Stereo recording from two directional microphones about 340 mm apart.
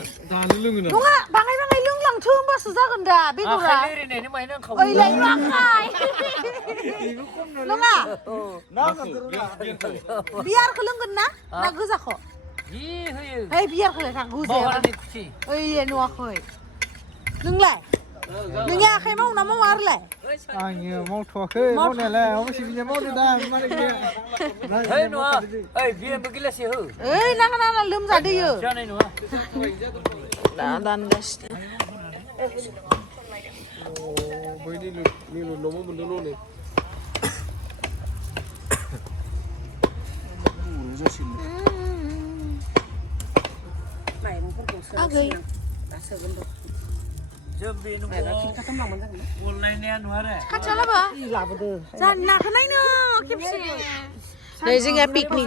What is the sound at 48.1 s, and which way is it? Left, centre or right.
Speech, right.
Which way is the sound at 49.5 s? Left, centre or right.
Right.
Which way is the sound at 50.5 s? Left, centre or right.
Centre.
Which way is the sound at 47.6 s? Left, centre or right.
Centre.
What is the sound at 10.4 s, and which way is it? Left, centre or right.
Speech, centre.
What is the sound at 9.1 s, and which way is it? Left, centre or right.
Speech, centre.